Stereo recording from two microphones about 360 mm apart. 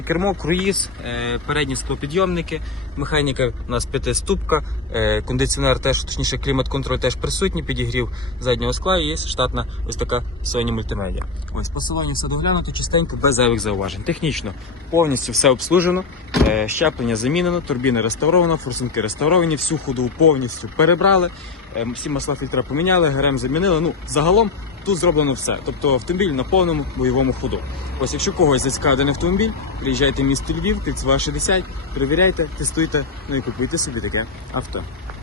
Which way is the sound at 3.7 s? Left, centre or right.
Centre.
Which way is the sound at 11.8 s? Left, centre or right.
Centre.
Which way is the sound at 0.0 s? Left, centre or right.
Centre.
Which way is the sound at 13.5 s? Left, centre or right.
Centre.